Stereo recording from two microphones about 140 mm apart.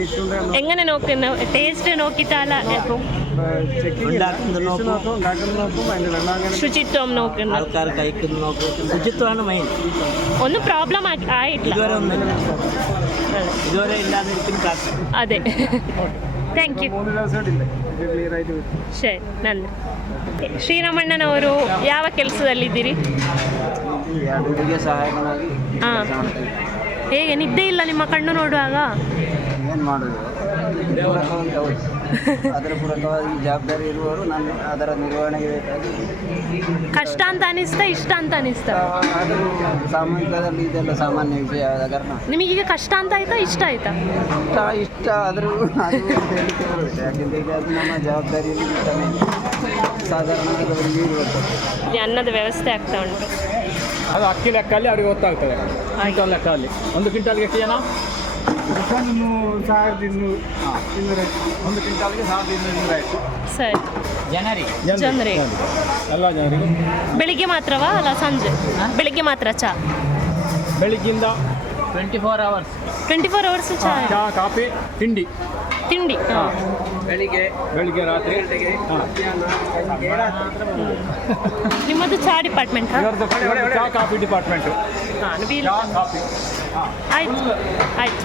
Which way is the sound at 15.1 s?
30° right (ahead or behind).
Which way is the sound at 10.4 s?
45° right (ahead or behind).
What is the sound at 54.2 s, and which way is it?
Speech, 40° left (ahead or behind).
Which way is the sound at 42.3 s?
25° right (ahead or behind).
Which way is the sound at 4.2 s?
20° right (ahead or behind).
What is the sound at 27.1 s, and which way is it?
A woman's voice, 10° right (ahead or behind).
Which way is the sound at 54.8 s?
60° left (ahead or behind).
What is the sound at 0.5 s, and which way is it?
Speech, 40° right (ahead or behind).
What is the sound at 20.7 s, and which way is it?
Speech, 5° right (ahead or behind).